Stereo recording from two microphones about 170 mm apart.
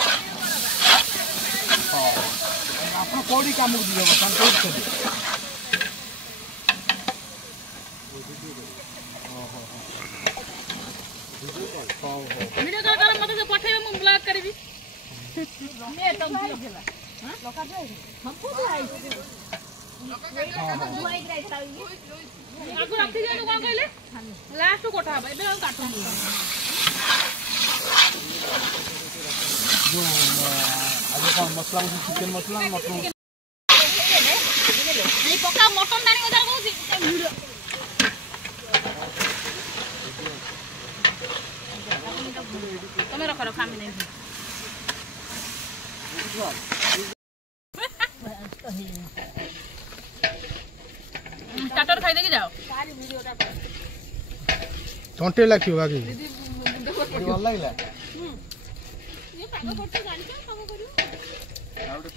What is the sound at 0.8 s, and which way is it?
Hiss, centre (ahead or behind).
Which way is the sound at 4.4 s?
Centre (ahead or behind).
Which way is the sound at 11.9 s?
60° left (ahead or behind).